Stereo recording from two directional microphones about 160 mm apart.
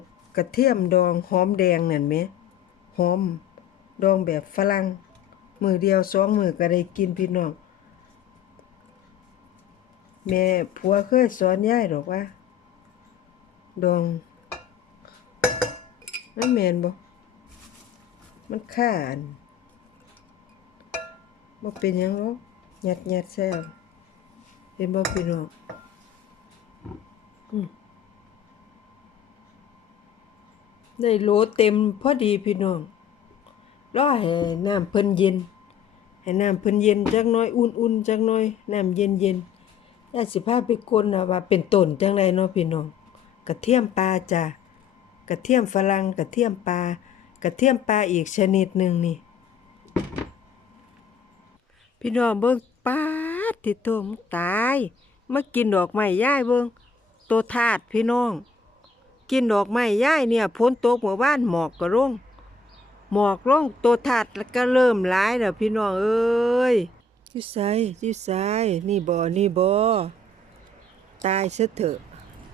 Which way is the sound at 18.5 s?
65° left (ahead or behind).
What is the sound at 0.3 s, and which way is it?
Speech, 70° left (ahead or behind).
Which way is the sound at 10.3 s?
65° left (ahead or behind).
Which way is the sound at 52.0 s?
5° left (ahead or behind).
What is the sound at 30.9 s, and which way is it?
Speech, 40° left (ahead or behind).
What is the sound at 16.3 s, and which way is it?
Speech, 80° left.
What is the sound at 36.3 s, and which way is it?
A man's voice, 45° left (ahead or behind).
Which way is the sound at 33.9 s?
35° left (ahead or behind).